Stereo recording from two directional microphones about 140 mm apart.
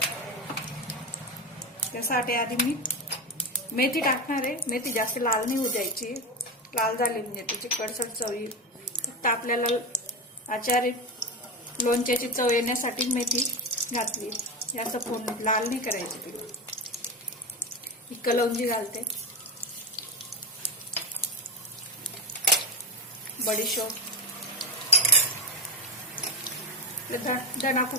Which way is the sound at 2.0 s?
90° left.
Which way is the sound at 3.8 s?
90° left.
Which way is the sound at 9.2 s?
80° left.